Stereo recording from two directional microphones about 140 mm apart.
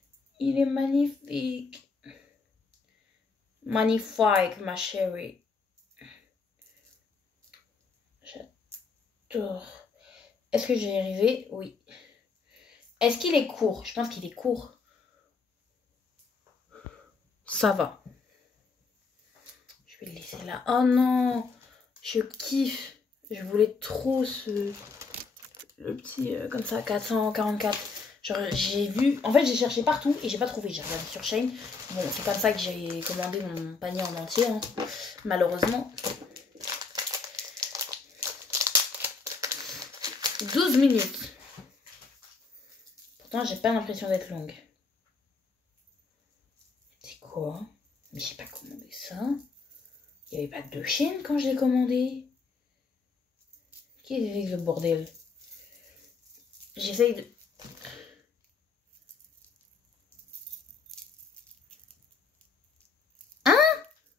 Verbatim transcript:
Il est magnifique. Magnifique, ma chérie. J'adore. Est-ce que je vais y arriver? Oui. Est-ce qu'il est court? Je pense qu'il est court. Ça va. Je vais le laisser là. Oh non, je kiffe. Je voulais trop ce... Le petit, euh, comme ça, quatre cent quarante-quatre. Genre, j'ai vu... En fait, j'ai cherché partout et j'ai pas trouvé. J'ai regardé sur Shein. Bon, c'est comme ça que j'ai commandé mon panier en entier, hein, malheureusement. douze minutes. Pourtant, j'ai pas l'impression d'être longue. C'est quoi? Mais j'ai pas commandé ça. Il n'y avait pas de chaîne quand je l'ai commandé. Qu'est-ce que c'est que ce bordel? J'essaye de... Hein?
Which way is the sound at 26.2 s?
25° right (ahead or behind).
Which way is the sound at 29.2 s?
5° right (ahead or behind).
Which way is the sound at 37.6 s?
25° right (ahead or behind).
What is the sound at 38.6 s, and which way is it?
Crumpling, 15° right (ahead or behind).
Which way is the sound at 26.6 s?
Centre (ahead or behind).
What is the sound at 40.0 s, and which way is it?
Crumpling, 30° right (ahead or behind).